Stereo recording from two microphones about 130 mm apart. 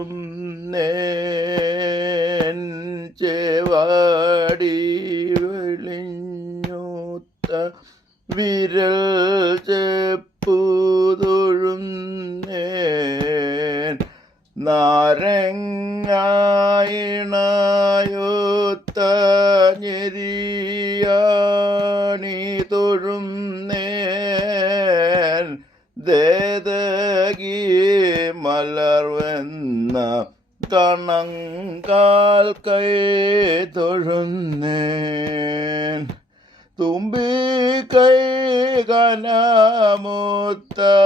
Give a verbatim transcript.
നെഞ്ചേവാടി വെളിഞ്ഞൂത്ത വിരൽ ചെപ്പുതൊഴുന്നേൻ നാരങ്ങായിണായൊത്ത ഞെരിയാണി തൊഴുന്നേൻ ദേദകി മലർവെന്ന കണങ്കാൽ കൈ തൊഴുന്നേൻ തുമ്പി കൈ കനമുത്ത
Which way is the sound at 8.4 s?
30° right (ahead or behind).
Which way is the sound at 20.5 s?
35° right (ahead or behind).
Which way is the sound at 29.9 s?
30° right (ahead or behind).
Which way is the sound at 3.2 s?
35° right (ahead or behind).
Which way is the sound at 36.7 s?
35° right (ahead or behind).